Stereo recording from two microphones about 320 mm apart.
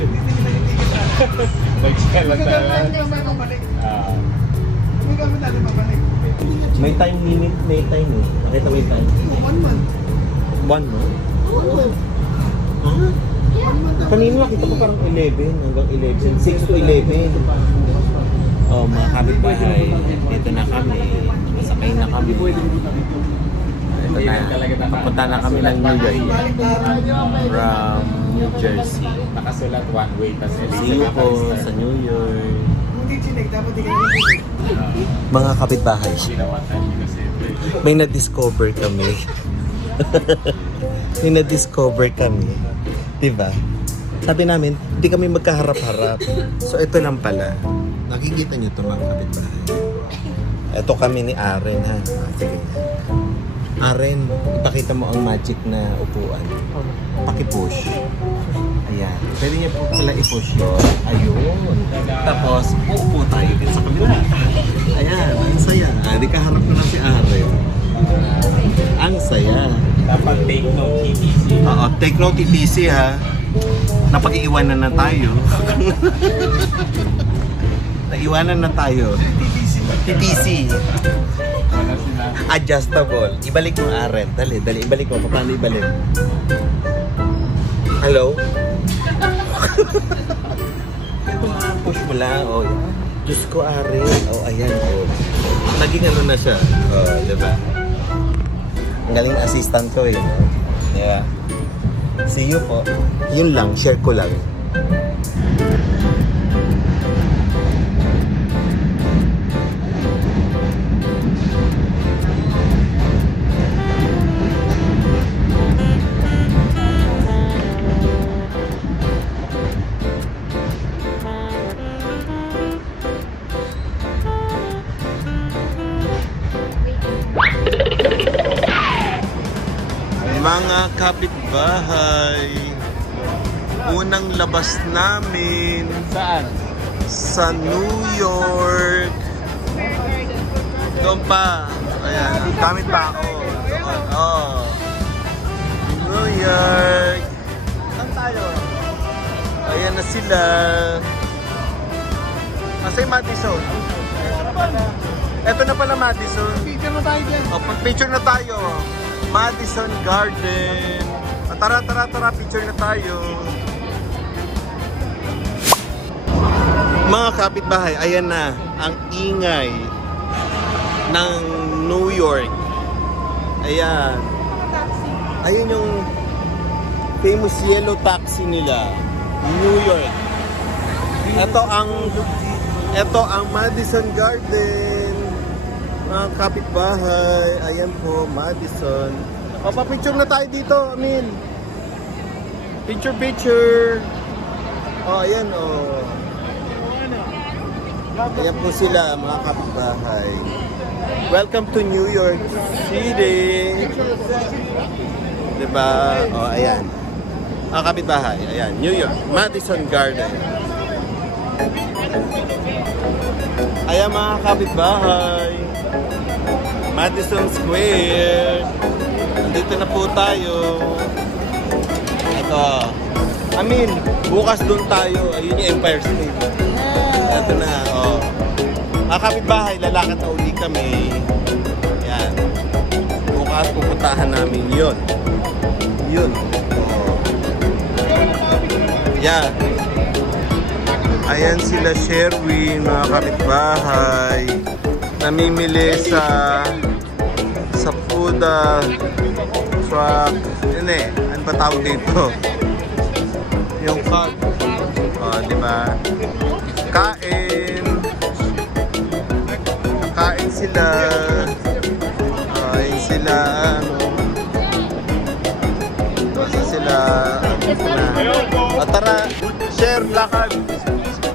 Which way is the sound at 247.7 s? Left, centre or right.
Centre.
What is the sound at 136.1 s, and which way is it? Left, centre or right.
Speech, centre.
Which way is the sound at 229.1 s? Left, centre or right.
Centre.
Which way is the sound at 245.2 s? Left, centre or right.
Centre.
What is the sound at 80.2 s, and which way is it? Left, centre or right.
Speech, centre.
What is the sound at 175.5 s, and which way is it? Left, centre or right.
Speech, centre.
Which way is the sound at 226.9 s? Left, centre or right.
Centre.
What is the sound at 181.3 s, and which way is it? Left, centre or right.
Speech, centre.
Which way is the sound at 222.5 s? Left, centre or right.
Centre.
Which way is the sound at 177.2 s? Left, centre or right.
Centre.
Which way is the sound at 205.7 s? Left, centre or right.
Centre.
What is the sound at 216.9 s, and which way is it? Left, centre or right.
Speech, centre.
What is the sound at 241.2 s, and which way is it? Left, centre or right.
Music, centre.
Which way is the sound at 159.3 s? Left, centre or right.
Centre.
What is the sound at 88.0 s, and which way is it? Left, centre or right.
Speech, centre.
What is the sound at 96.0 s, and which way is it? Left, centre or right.
Speech, centre.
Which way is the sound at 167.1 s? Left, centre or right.
Centre.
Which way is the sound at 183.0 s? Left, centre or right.
Centre.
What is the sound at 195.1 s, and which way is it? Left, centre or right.
Speech, centre.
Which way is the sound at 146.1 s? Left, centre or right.
Centre.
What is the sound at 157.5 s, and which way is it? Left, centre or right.
Speech, centre.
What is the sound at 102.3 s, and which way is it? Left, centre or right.
Speech, centre.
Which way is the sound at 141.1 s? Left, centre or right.
Centre.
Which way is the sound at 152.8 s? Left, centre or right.
Centre.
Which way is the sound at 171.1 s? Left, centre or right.
Centre.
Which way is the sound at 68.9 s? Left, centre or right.
Centre.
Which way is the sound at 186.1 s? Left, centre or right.
Centre.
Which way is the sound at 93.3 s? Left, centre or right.
Centre.